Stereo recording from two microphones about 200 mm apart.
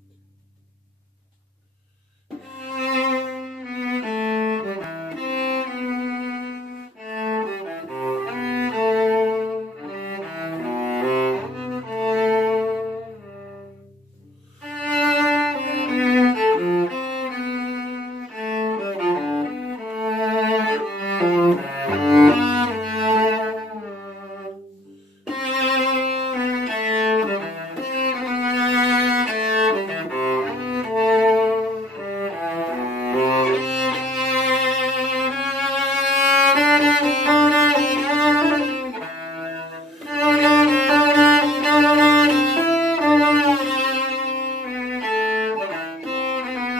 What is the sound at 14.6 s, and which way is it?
Music, centre (ahead or behind).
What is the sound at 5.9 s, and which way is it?
Music, 50° left (ahead or behind).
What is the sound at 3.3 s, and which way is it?
Music, centre (ahead or behind).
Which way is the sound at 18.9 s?
Centre (ahead or behind).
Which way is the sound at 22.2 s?
Centre (ahead or behind).